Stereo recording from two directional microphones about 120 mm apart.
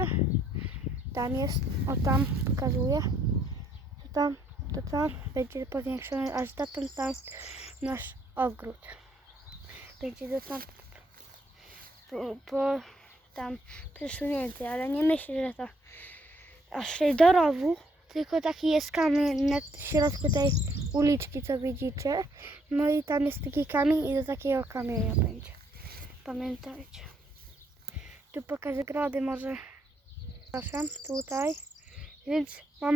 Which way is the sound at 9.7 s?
5° right (ahead or behind).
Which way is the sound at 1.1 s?
30° right (ahead or behind).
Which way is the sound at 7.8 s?
15° right (ahead or behind).